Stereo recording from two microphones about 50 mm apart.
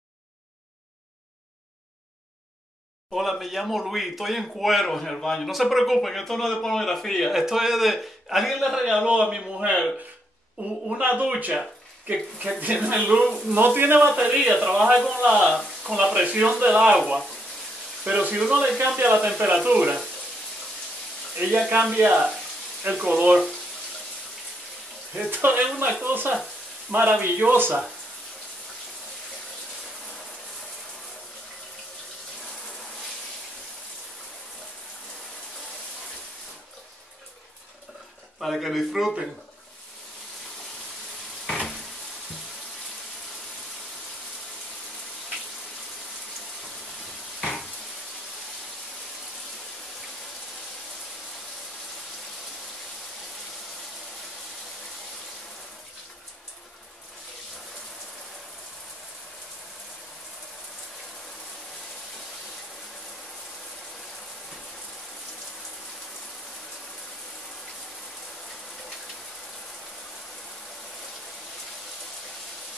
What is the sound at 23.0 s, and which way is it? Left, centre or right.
Speech, right.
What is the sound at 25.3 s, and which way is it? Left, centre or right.
Speech, right.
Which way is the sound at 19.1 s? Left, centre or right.
Centre.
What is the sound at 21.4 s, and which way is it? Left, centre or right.
Speech, centre.